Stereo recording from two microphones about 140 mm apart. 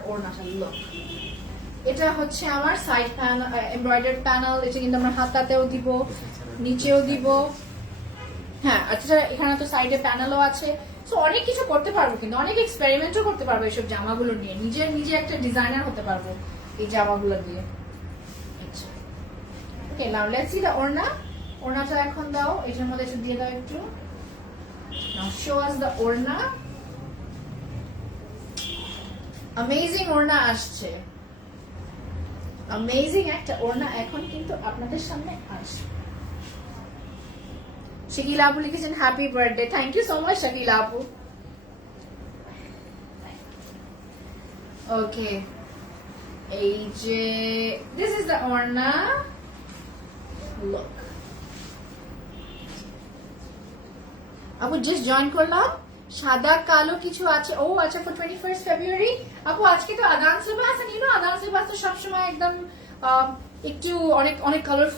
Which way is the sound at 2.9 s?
30° right (ahead or behind).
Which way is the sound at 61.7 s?
30° right (ahead or behind).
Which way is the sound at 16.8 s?
25° right (ahead or behind).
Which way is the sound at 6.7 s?
30° right (ahead or behind).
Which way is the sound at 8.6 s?
30° right (ahead or behind).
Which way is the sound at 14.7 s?
30° right (ahead or behind).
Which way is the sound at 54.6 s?
30° right (ahead or behind).